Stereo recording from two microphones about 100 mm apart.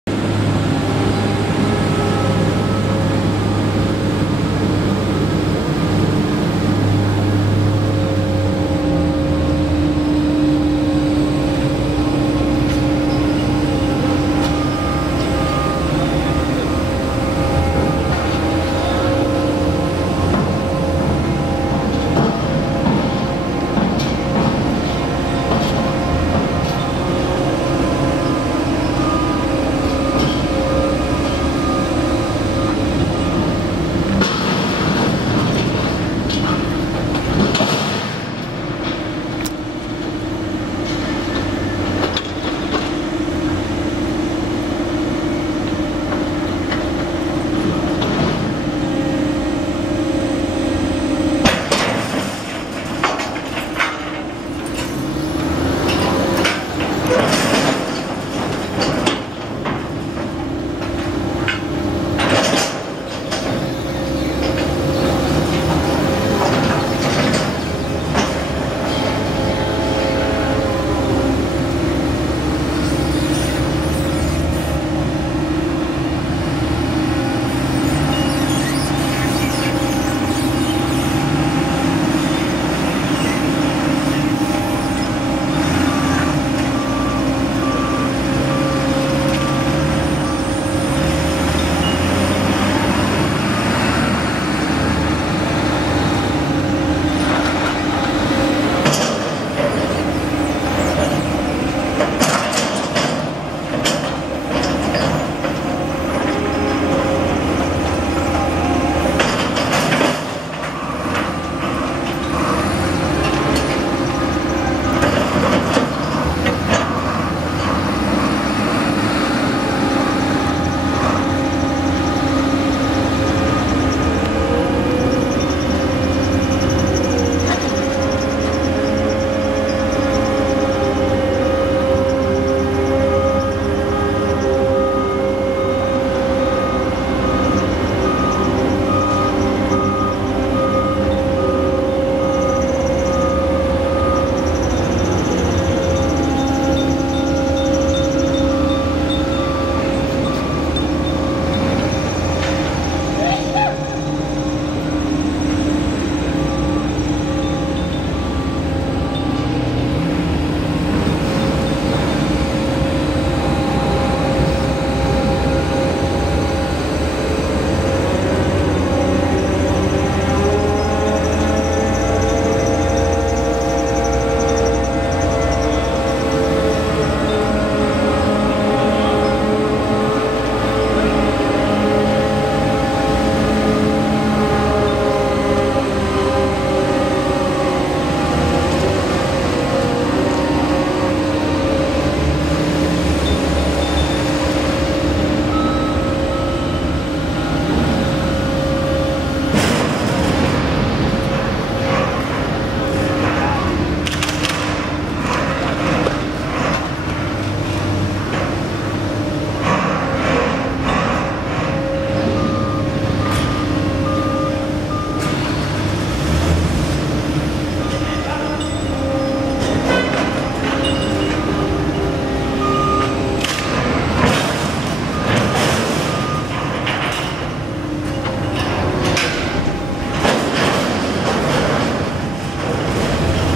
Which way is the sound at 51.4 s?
5° left (ahead or behind).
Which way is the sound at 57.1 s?
5° left (ahead or behind).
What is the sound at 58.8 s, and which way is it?
Train, 5° left (ahead or behind).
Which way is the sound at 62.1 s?
5° left (ahead or behind).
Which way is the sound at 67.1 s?
5° left (ahead or behind).